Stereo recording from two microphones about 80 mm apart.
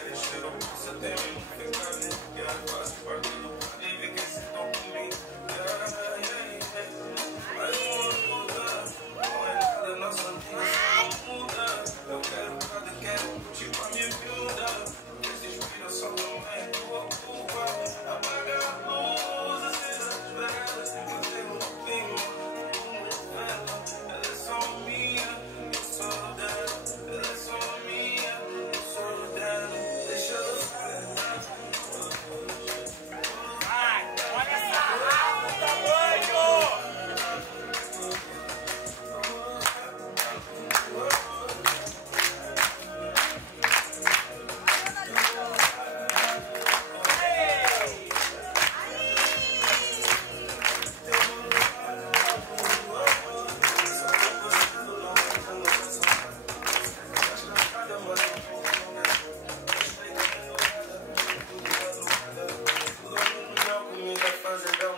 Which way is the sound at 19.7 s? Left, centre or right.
Left.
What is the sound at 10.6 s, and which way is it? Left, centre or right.
Music, right.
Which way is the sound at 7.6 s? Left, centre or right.
Left.